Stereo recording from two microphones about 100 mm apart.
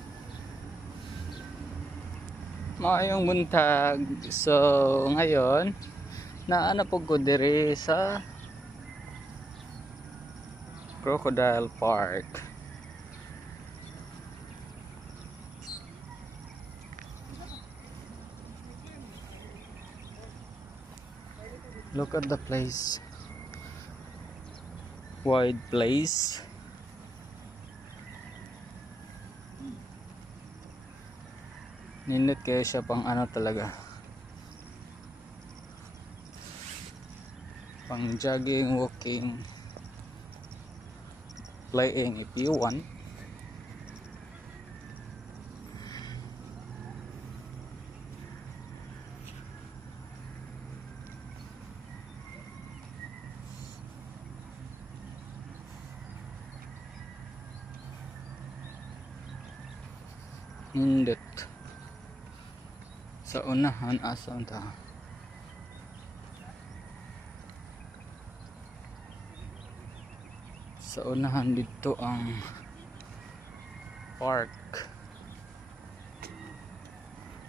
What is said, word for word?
Maayong buntag. So ngayon naa na po ko diri sa Crocodile Park. Look at the place. Wide place. Nindot kayo siya pang ano talaga, pang jogging, walking, playing if you want. Nindot sa unahan asan ta. Sa unahan dito ang park.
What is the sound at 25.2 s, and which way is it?
Speech, 55° left (ahead or behind).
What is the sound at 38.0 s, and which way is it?
Speech, 35° left (ahead or behind).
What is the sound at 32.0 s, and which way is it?
Speech, 35° left (ahead or behind).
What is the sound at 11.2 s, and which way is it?
Speech, 25° left (ahead or behind).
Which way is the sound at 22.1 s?
30° left (ahead or behind).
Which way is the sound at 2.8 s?
25° left (ahead or behind).